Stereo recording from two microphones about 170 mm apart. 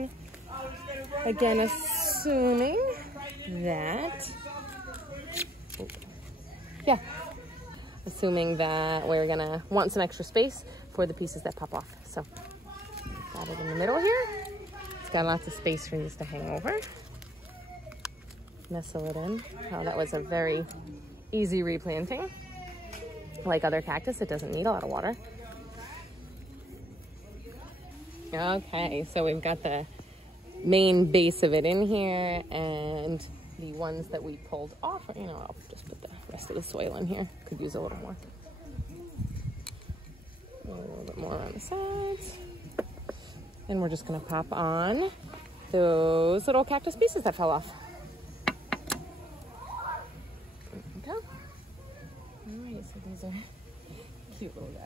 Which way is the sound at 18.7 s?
20° right (ahead or behind).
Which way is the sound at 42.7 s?
10° right (ahead or behind).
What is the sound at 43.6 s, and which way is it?
Speech, 30° right (ahead or behind).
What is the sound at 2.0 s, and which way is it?
Speech, 60° right (ahead or behind).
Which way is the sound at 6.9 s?
35° right (ahead or behind).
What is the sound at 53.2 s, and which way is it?
Speech, 30° right (ahead or behind).